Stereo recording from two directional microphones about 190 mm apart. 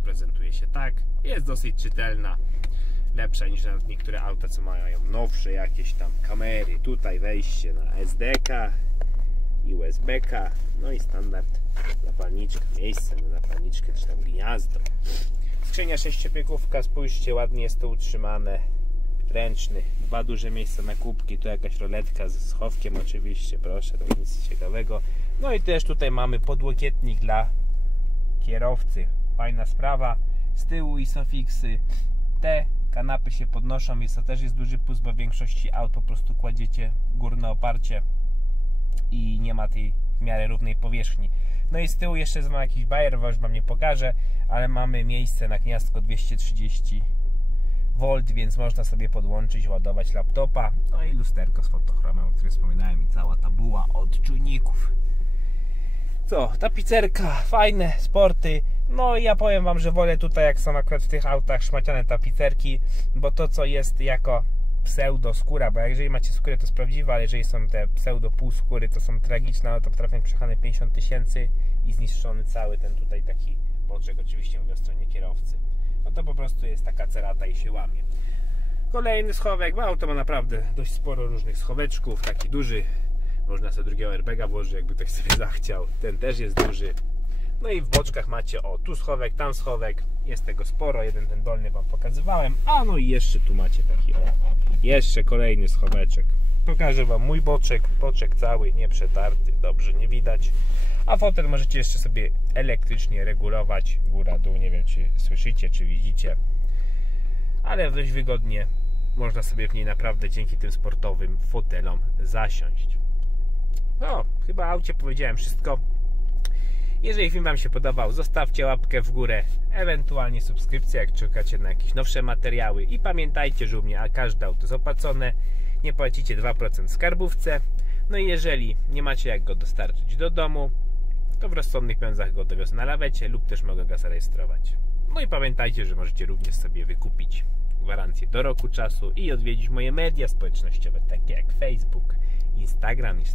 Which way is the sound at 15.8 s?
20° left (ahead or behind).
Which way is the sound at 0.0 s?
10° left (ahead or behind).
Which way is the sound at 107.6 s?
15° left (ahead or behind).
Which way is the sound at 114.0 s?
10° left (ahead or behind).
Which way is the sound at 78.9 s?
15° left (ahead or behind).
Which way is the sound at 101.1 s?
15° left (ahead or behind).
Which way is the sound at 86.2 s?
Centre (ahead or behind).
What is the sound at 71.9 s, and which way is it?
Speech, 10° left (ahead or behind).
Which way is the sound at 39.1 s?
Centre (ahead or behind).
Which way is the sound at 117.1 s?
15° left (ahead or behind).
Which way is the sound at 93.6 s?
Centre (ahead or behind).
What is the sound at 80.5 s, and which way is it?
Speech, 20° left (ahead or behind).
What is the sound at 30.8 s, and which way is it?
Speech, 15° right (ahead or behind).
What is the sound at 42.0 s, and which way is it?
Speech, centre (ahead or behind).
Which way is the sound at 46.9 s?
5° left (ahead or behind).